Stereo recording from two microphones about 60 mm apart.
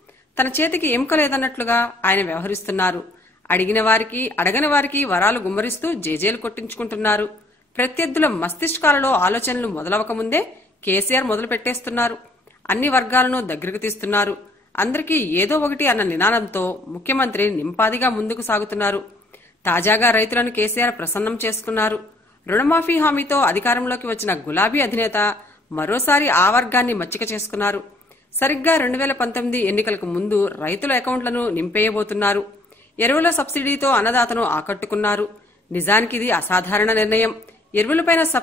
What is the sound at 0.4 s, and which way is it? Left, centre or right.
A woman's voice, left.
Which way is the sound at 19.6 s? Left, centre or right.
Left.